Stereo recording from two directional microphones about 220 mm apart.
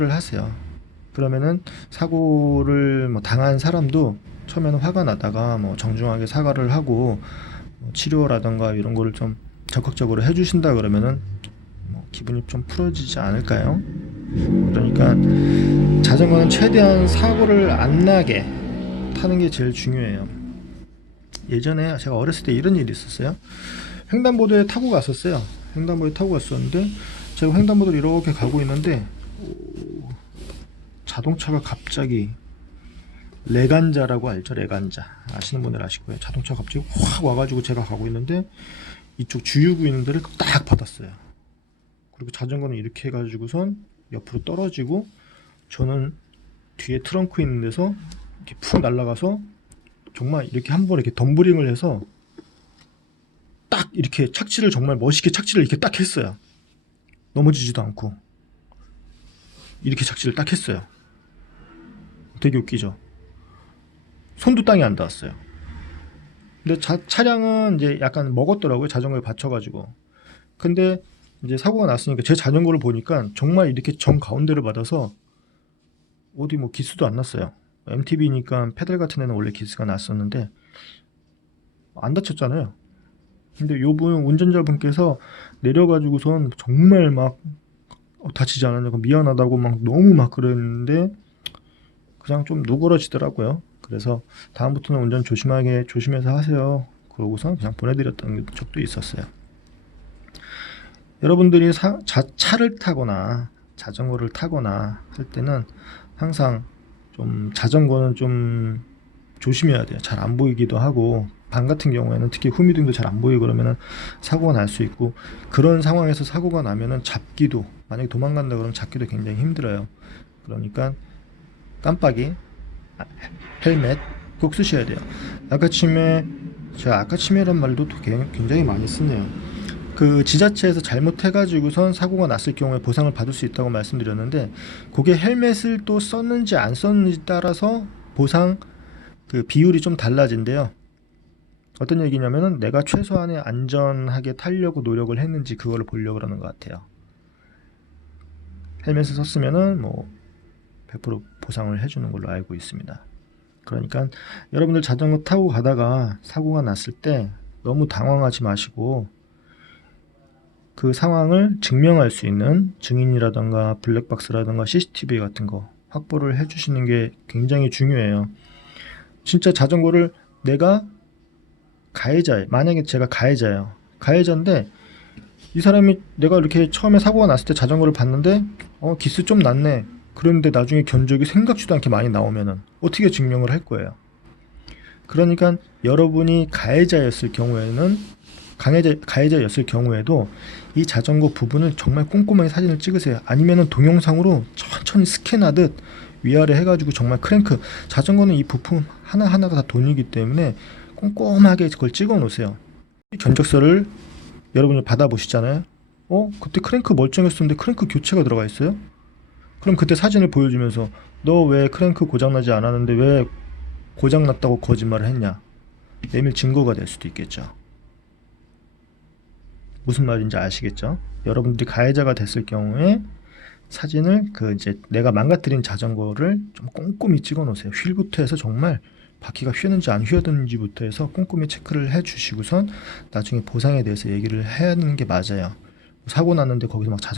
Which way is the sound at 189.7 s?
50° left (ahead or behind).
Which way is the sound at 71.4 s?
50° left (ahead or behind).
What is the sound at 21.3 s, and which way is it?
Speech, 50° left (ahead or behind).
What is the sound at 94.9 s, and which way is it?
Speech, 50° left (ahead or behind).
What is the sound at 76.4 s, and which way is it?
Speech, 55° left (ahead or behind).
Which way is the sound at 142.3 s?
50° left (ahead or behind).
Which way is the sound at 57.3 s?
45° left (ahead or behind).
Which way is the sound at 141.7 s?
50° left (ahead or behind).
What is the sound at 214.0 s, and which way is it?
Speech, 50° left (ahead or behind).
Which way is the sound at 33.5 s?
45° left (ahead or behind).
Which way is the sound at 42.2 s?
40° left (ahead or behind).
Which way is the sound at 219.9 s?
50° left (ahead or behind).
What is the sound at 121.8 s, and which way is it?
Speech, 50° left (ahead or behind).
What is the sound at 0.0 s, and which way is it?
Speech, 50° left (ahead or behind).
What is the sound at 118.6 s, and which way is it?
Speech, 50° left (ahead or behind).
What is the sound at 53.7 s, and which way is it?
Speech, 45° left (ahead or behind).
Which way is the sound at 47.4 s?
40° left (ahead or behind).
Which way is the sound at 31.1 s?
50° left (ahead or behind).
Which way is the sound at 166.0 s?
50° left (ahead or behind).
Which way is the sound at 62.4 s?
50° left (ahead or behind).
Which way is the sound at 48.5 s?
40° left (ahead or behind).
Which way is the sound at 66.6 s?
50° left (ahead or behind).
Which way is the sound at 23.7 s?
45° left (ahead or behind).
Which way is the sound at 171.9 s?
50° left (ahead or behind).